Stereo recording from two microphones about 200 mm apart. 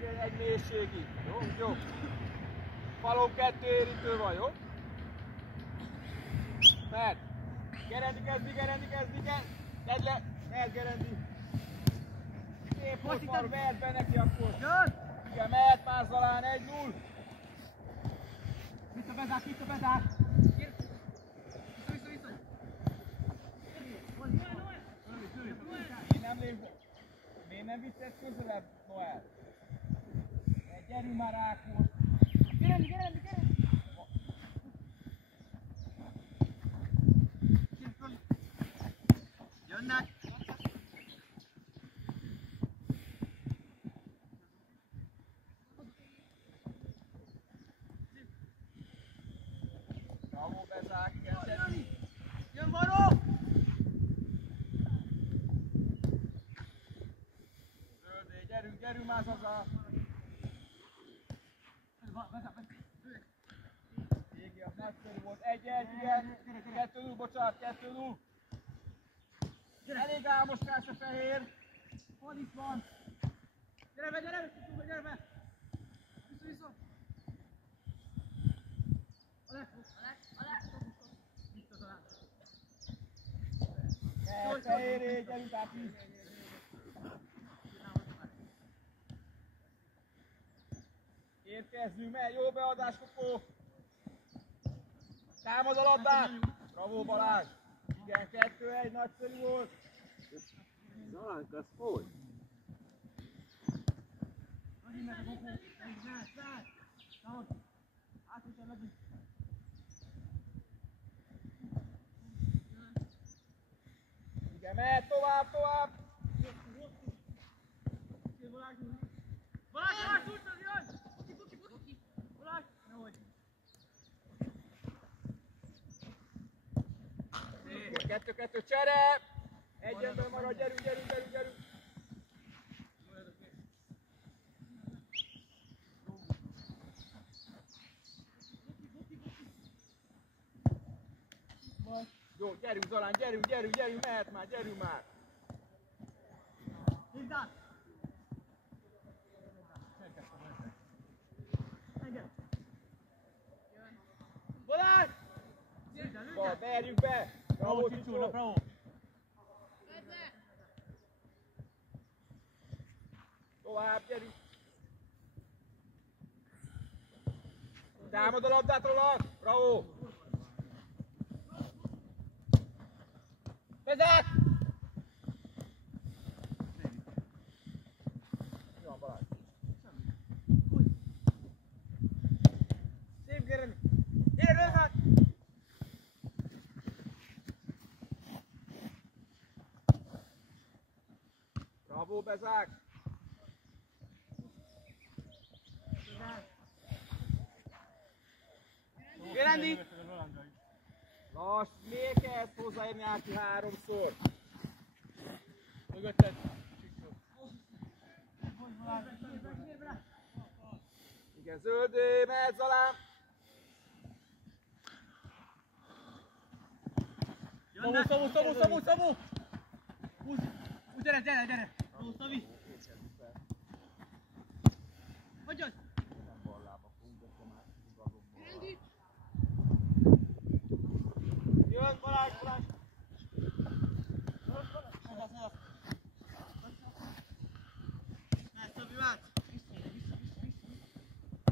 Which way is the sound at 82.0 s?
30° left (ahead or behind).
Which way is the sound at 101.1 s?
10° left (ahead or behind).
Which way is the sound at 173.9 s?
55° right (ahead or behind).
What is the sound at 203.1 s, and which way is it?
Speech, 45° right (ahead or behind).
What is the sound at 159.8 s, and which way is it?
Chatter, 30° left (ahead or behind).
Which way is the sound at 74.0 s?
5° left (ahead or behind).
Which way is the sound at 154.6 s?
50° left (ahead or behind).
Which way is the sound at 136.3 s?
15° left (ahead or behind).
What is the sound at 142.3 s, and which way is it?
Speech, 50° right (ahead or behind).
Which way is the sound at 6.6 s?
20° right (ahead or behind).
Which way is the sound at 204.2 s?
10° left (ahead or behind).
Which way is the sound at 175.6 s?
10° right (ahead or behind).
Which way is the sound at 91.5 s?
30° right (ahead or behind).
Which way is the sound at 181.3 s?
20° right (ahead or behind).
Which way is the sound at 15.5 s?
30° right (ahead or behind).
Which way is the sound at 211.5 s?
55° right (ahead or behind).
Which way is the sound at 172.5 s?
20° left (ahead or behind).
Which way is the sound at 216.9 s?
10° left (ahead or behind).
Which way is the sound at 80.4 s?
30° left (ahead or behind).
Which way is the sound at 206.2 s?
5° left (ahead or behind).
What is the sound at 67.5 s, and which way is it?
Male singing, centre (ahead or behind).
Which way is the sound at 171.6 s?
30° left (ahead or behind).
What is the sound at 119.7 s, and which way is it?
Sheep, centre (ahead or behind).